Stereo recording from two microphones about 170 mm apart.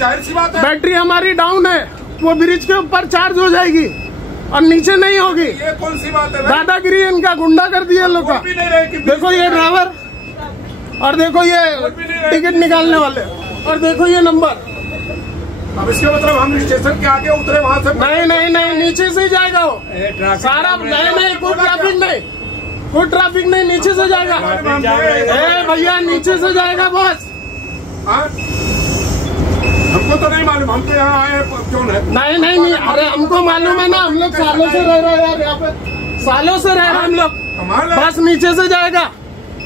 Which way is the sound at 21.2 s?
30° left (ahead or behind).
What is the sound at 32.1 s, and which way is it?
Speech, 20° left (ahead or behind).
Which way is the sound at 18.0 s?
20° left (ahead or behind).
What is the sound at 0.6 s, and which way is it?
A man's voice, 10° left (ahead or behind).